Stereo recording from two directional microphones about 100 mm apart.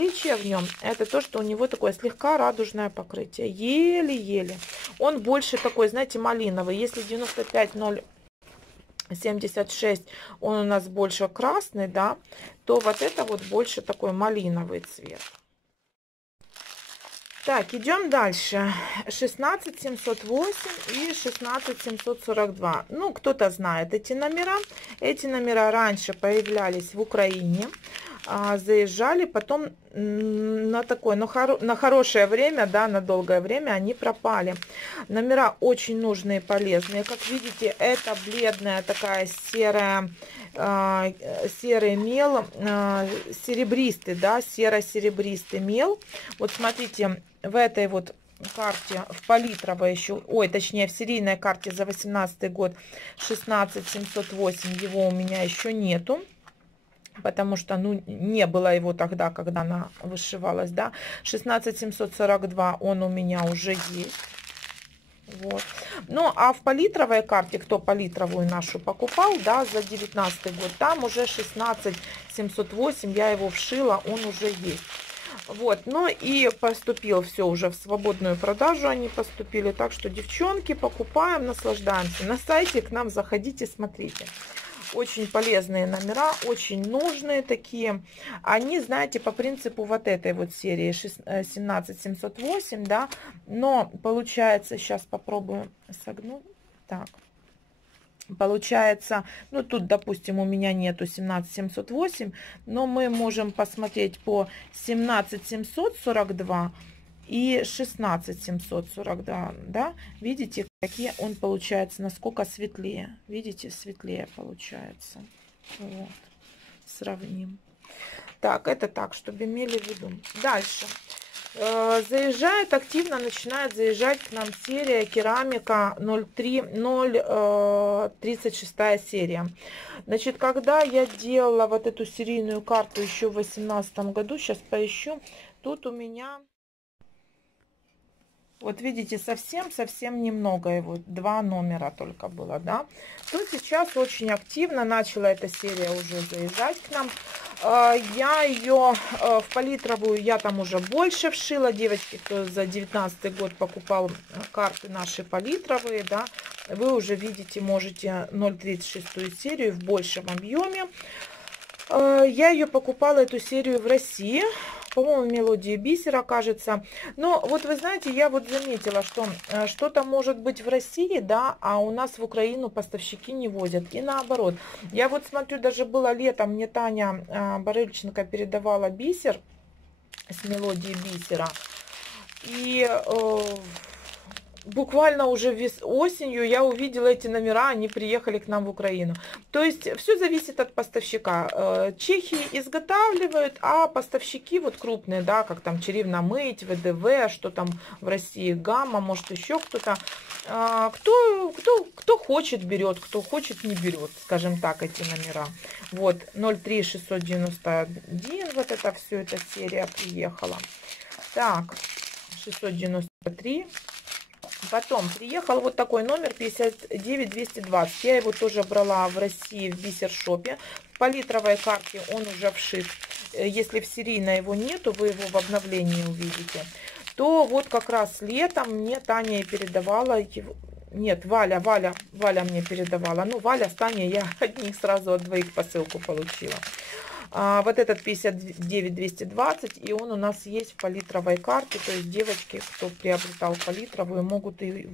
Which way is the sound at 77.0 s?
20° left (ahead or behind).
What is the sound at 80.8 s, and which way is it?
Speech, centre (ahead or behind).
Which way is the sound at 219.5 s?
15° left (ahead or behind).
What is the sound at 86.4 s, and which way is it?
Speech, 20° left (ahead or behind).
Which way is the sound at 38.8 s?
Centre (ahead or behind).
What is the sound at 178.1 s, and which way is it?
Speech, 20° left (ahead or behind).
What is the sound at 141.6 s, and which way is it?
Speech, 25° left (ahead or behind).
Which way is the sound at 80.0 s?
20° left (ahead or behind).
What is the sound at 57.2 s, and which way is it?
Speech, 5° left (ahead or behind).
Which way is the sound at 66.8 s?
10° left (ahead or behind).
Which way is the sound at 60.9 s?
15° left (ahead or behind).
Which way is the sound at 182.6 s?
20° left (ahead or behind).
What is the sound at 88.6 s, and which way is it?
Speech, 20° left (ahead or behind).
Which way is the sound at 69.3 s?
15° right (ahead or behind).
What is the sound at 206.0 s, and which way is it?
Speech, 15° left (ahead or behind).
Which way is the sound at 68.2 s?
Centre (ahead or behind).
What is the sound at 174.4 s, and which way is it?
Speech, 15° left (ahead or behind).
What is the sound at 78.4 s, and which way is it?
Speech, 5° right (ahead or behind).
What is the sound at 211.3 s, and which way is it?
Speech, 25° left (ahead or behind).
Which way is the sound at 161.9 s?
10° left (ahead or behind).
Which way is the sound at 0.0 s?
10° left (ahead or behind).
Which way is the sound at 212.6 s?
10° left (ahead or behind).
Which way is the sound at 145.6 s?
45° left (ahead or behind).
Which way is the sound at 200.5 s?
10° left (ahead or behind).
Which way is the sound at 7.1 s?
10° right (ahead or behind).